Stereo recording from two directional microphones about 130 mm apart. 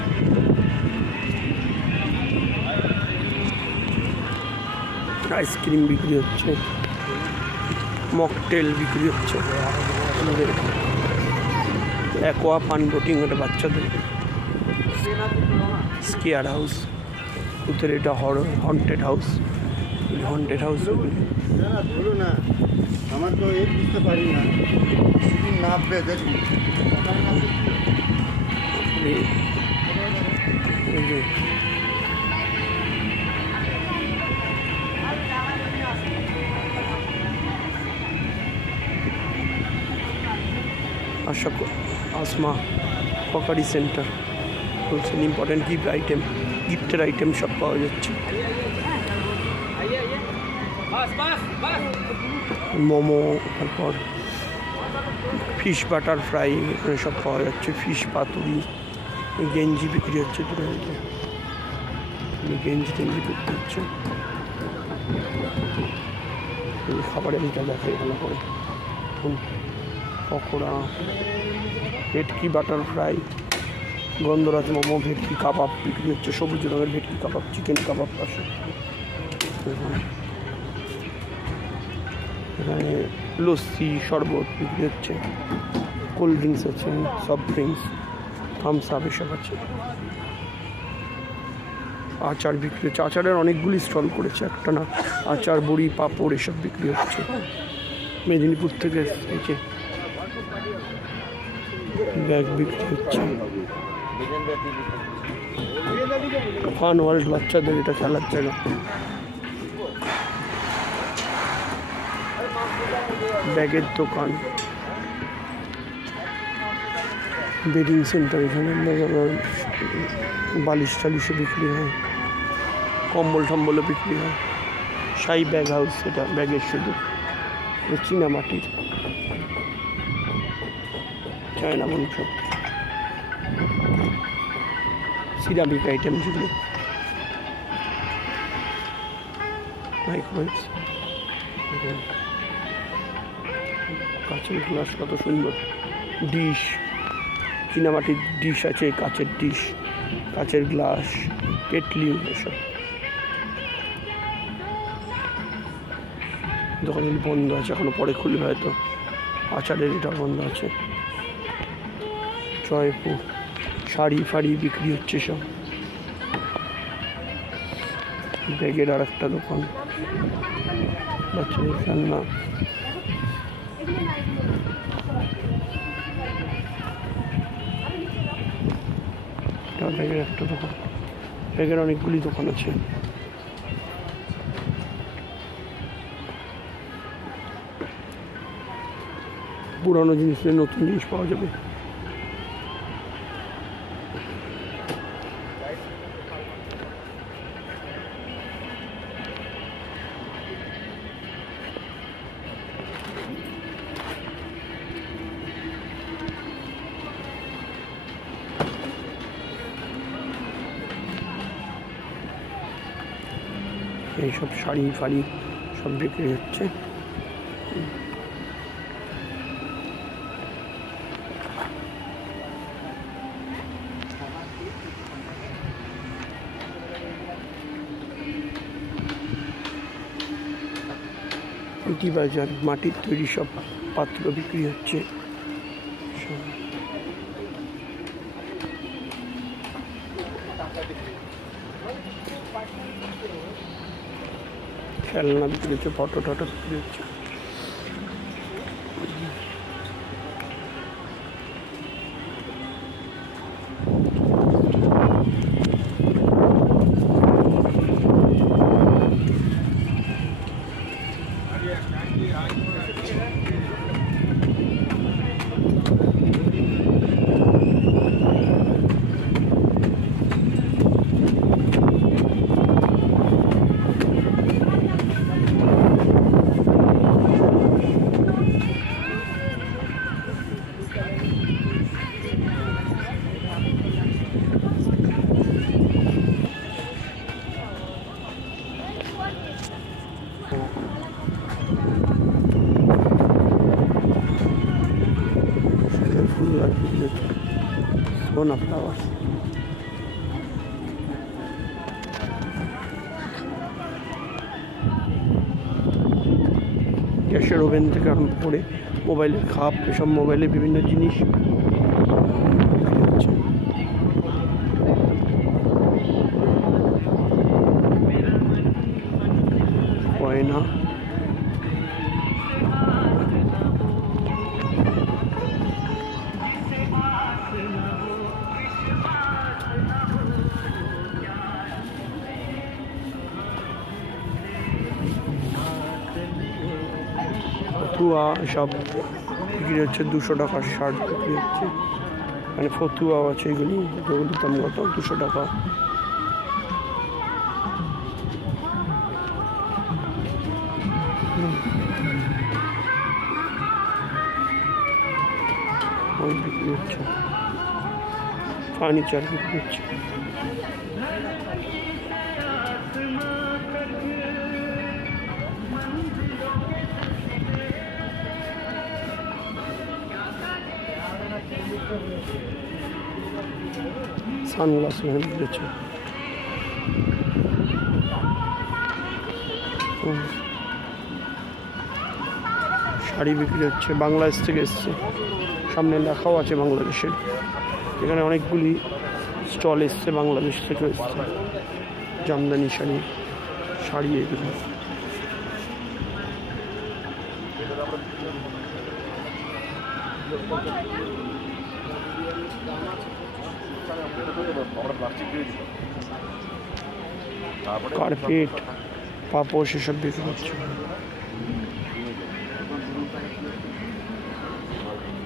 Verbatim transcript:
Ice cream বিক্রি হচ্ছে, mocktail বিক্রি হচ্ছে, অ্যাকোয়া ফান বোটিং, ওটা বাচ্চাদের স্কিয়ার হাউস, উত্তরে এটা horror haunted house, haunted house ধরো না, আমার তো এই বুঝতে পারি না নামবে দেখুন। आशा आसमा पकड़ी centre wholesale important gift item gifter item सब पाওয়া যাচ্ছে। मोमो তারপর ফিশ বাটার ফ্রাই এখানে সব পাওয়া যাচ্ছে। ফিশ পাতুরি, গেঞ্জি বিক্রি হচ্ছে, দোকানে গেঞ্জি টেঞ্জি বিক্রি হচ্ছে। খাবারের এটা দেখাই ভালো করে, পকোড়া, ভেটকি বাটার ফ্রাই, গন্ধরাজ মোমো, ভেটকি কাবাব বিক্রি হচ্ছে, সবুজ রঙের ভেটকি কাবাব, চিকেন কাবাব পাশে। এখানে লস্যি শরবত বিক্রি হচ্ছে, কোল্ড ড্রিঙ্কস আছে, সফট ড্রিঙ্কস, থামস আপ এসব আছে। আচার বিক্রি হচ্ছে, আচারের অনেকগুলি স্টল করেছে, একটা না, আচার, বড়ি, পাঁপড় এসব বিক্রি হচ্ছে। মেদিনীপুর থেকে এসেছে, ব্যাগ বিক্রি হচ্ছে। ফান ওয়ার্ল্ড বাচ্চাদের এটা খেলার জায়গা, ব্যাগের দোকান, বেডিং সেন্টার, এখানে বালিশ টালিশে বিক্রি হয়, কম্বল টম্বলও বিক্রি হয়। সাই ব্যাগ হাউস, এটা ব্যাগের শুধু চীনা মাটির চায়না মাংস, সিরামিক আইটেম যেগুলো, মাইক্রোওয়েভ, কাঁচের গ্লাস কত সুন্দর, ডিশ, চীনামাটির ডিশ আছে, কাঁচের ডিশ, কাঁচের গ্লাস, কেটলি, এসব দোকানগুলি বন্ধ আছে এখনো, পরে খুলবে হয়তো। আচারের এটা বন্ধ আছে। জয়পুর শাড়ি ফাড়ি বিক্রি হচ্ছে সব, ব্যাগের আর একটা দোকান, বাচ্চাদের খেলনা, ব্যাগের একটা দোকান, ব্যাগের অনেকগুলি দোকান আছে। পুরানো জিনিসের নতুন জিনিস পাওয়া যাবে। এইসব শাড়ি ফাড়ি সব বিক্রি হচ্ছে। কি বাজার, মাটির তৈরি সব পাত্র বিক্রি হচ্ছে। খেলনা বিক্রি হচ্ছে, ফটো টটো বিক্রি হচ্ছে। Bona flowers. গ্যাসের ওভেন থেকে আরম্ভ করে মোবাইলের খাপ, এসব মোবাইলের বিভিন্ন জিনিস হচ্ছে। গয়না, ফতুয়া সব বিক্রি হচ্ছে। দুশো টাকার শার্ট বিক্রি হচ্ছে, মানে ফতুয়াও আছে এগুলি, যেগুলি দাম কত, দুশো টাকা। বিক্রি হচ্ছে, ফার্নিচার বিক্রি হচ্ছে। সানগ্লাস বিক্রি হচ্ছে। শাড়ি বিক্রি হচ্ছে, বাংলাদেশ থেকে এসছে, সামনে লেখাও আছে বাংলাদেশের। এখানে অনেকগুলি স্টল এসছে, বাংলাদেশ থেকে এসছে, জামদানি শাড়ি শাড়ি এগুলো। কার্পেট, পাপোশ এসব বিক্রি হচ্ছে।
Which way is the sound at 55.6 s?
Centre (ahead or behind).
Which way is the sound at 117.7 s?
30° left (ahead or behind).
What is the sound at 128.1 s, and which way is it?
Speech, 40° left (ahead or behind).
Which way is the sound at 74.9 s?
20° left (ahead or behind).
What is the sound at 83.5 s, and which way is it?
Speech, 10° left (ahead or behind).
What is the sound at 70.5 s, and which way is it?
Speech, 30° left (ahead or behind).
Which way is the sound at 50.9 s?
15° left (ahead or behind).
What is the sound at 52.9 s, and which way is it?
Speech, 30° left (ahead or behind).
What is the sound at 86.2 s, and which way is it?
Speech, 25° left (ahead or behind).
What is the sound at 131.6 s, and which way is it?
Speech, 20° left (ahead or behind).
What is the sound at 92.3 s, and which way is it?
Speech, 5° left (ahead or behind).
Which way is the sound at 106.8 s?
45° left (ahead or behind).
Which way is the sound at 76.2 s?
5° left (ahead or behind).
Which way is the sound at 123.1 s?
5° right (ahead or behind).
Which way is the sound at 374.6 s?
40° left (ahead or behind).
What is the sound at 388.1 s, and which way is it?
Speech, 5° left (ahead or behind).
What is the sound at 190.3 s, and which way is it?
Speech, 25° left (ahead or behind).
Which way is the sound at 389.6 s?
10° left (ahead or behind).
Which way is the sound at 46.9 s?
Centre (ahead or behind).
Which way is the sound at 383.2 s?
15° left (ahead or behind).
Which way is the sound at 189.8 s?
50° left (ahead or behind).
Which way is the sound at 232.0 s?
30° left (ahead or behind).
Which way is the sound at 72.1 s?
20° left (ahead or behind).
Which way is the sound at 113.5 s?
5° left (ahead or behind).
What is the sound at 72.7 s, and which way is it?
Speech, 10° left (ahead or behind).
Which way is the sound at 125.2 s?
5° left (ahead or behind).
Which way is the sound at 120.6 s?
20° left (ahead or behind).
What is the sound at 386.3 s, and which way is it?
Speech, 10° left (ahead or behind).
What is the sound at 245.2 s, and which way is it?
Speech, 30° left (ahead or behind).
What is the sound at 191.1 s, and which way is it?
Speech, 15° left (ahead or behind).